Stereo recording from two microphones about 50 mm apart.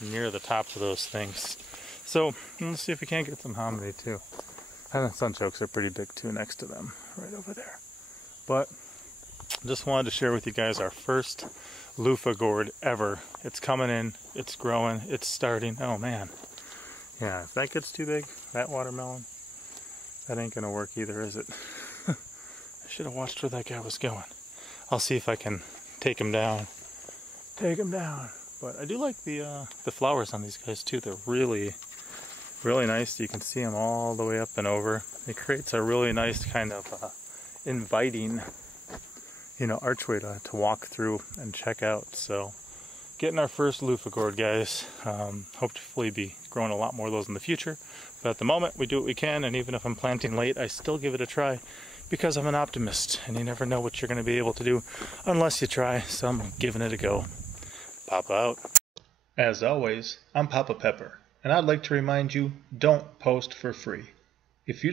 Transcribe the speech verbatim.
near the tops of those things. So let's see if we can't get some hominy too. And the sunchokes are pretty big too next to them, right over there. But just wanted to share with you guys our first loofah gourd ever. It's coming in, it's growing, it's starting. Oh man. Yeah, if that gets too big, that watermelon, that ain't gonna work either, is it? I should have watched where that guy was going. I'll see if I can take him down. Take him down. But I do like the uh, the flowers on these guys too. They're really, really nice. You can see them all the way up and over. It creates a really nice kind of uh, inviting, you know, archway to, to walk through and check out. So getting our first loofah gourd, guys. Um, hopefully be growing a lot more of those in the future. But at the moment, we do what we can, and even if I'm planting late, I still give it a try because I'm an optimist, and you never know what you're going to be able to do unless you try, so I'm giving it a go. Papa out. As always, I'm Papa Pepper, and I'd like to remind you, don't post for free. If you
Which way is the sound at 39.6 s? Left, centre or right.
Left.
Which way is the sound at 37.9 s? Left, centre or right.
Left.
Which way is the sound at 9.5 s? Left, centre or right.
Centre.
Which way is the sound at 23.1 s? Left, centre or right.
Centre.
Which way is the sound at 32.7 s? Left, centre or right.
Left.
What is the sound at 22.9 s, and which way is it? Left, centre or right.
Cricket, left.